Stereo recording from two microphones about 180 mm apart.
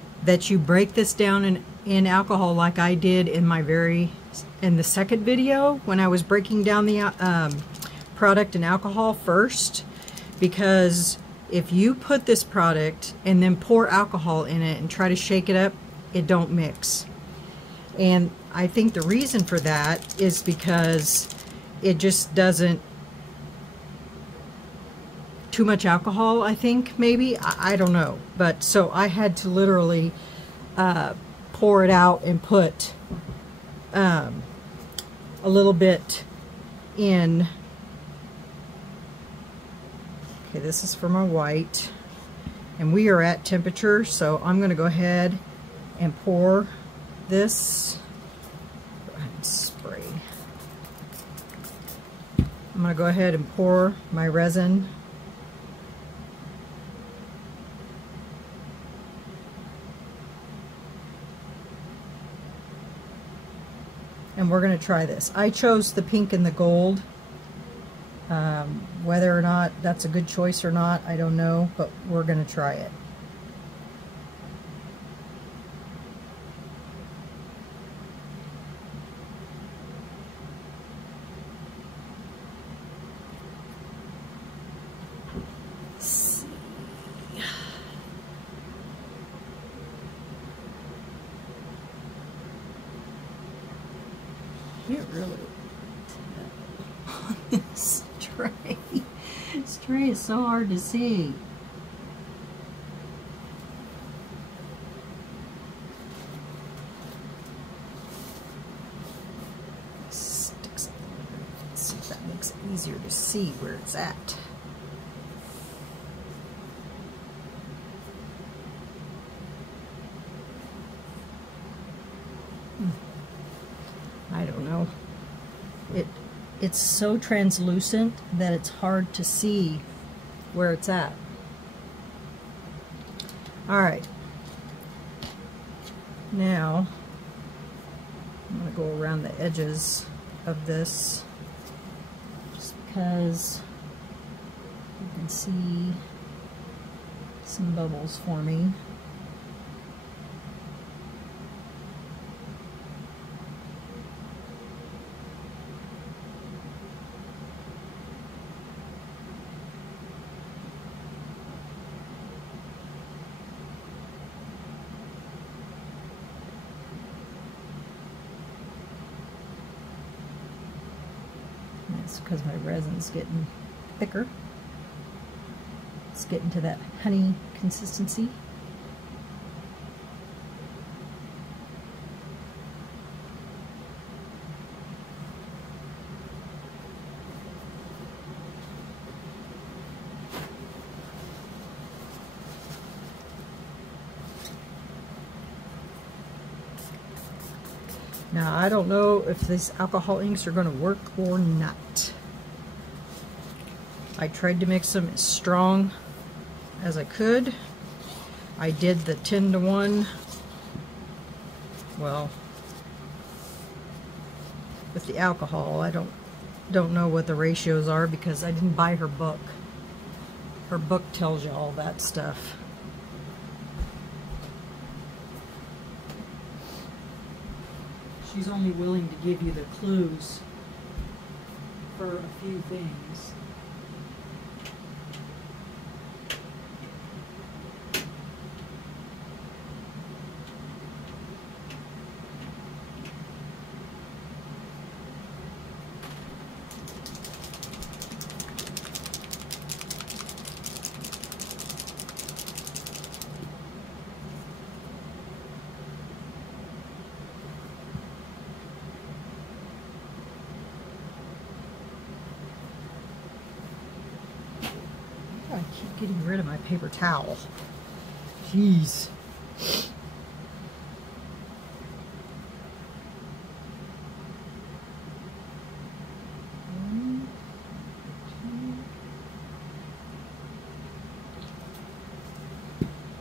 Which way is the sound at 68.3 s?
20° right (ahead or behind).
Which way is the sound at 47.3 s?
10° right (ahead or behind).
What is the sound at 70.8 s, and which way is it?
Speech, 25° right (ahead or behind).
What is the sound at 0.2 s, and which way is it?
Speech, centre (ahead or behind).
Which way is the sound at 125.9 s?
Centre (ahead or behind).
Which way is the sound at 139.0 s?
10° right (ahead or behind).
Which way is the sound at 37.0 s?
5° right (ahead or behind).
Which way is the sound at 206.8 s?
Centre (ahead or behind).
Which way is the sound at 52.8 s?
10° right (ahead or behind).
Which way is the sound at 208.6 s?
Centre (ahead or behind).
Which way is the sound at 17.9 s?
25° right (ahead or behind).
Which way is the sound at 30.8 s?
5° right (ahead or behind).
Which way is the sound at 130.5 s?
15° left (ahead or behind).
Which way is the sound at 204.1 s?
10° right (ahead or behind).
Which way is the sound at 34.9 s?
20° right (ahead or behind).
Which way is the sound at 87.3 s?
Centre (ahead or behind).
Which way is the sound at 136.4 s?
15° right (ahead or behind).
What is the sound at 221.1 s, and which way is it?
A man's voice, 30° right (ahead or behind).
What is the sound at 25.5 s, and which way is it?
Speech, centre (ahead or behind).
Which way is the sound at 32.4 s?
30° left (ahead or behind).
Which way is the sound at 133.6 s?
15° right (ahead or behind).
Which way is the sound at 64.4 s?
20° right (ahead or behind).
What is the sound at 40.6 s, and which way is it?
Speech, 15° right (ahead or behind).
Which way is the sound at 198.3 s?
15° right (ahead or behind).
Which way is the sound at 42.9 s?
5° right (ahead or behind).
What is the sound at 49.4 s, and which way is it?
Speech, 15° right (ahead or behind).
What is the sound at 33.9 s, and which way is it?
Speech, 10° right (ahead or behind).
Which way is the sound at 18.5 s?
5° right (ahead or behind).